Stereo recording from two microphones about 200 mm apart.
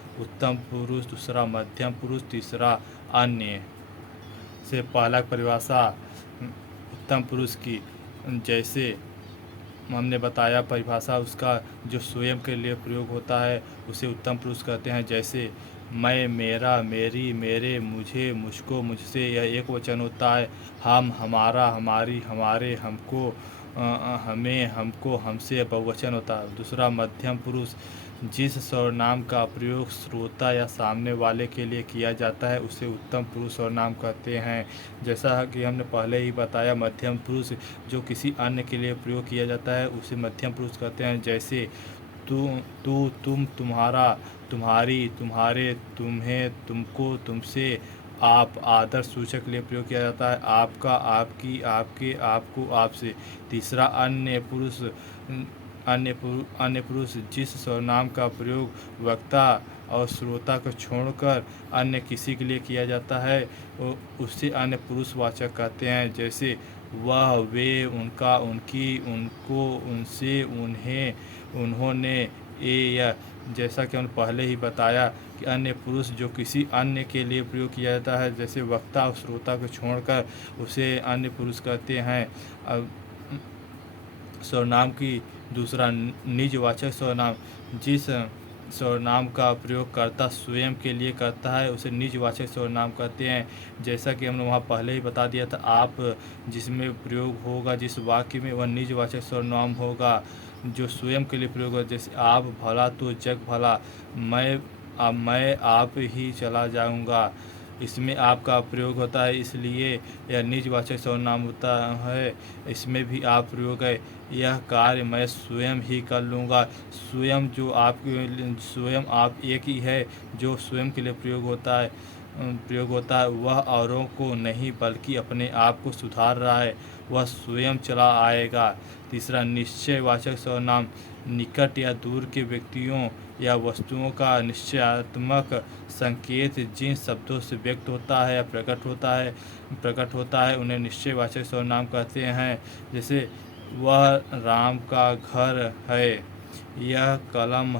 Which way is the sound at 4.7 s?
50° left (ahead or behind).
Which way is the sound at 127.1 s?
55° left (ahead or behind).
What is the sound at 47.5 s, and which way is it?
Speech, 55° left (ahead or behind).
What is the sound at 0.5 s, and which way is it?
Speech, 60° left (ahead or behind).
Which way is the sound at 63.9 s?
50° left (ahead or behind).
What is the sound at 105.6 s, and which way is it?
Speech, 55° left (ahead or behind).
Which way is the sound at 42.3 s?
50° left (ahead or behind).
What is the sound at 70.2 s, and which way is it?
Speech, 55° left (ahead or behind).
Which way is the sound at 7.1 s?
50° left (ahead or behind).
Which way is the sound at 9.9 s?
50° left (ahead or behind).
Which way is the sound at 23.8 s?
50° left (ahead or behind).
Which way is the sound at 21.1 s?
50° left (ahead or behind).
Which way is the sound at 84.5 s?
55° left (ahead or behind).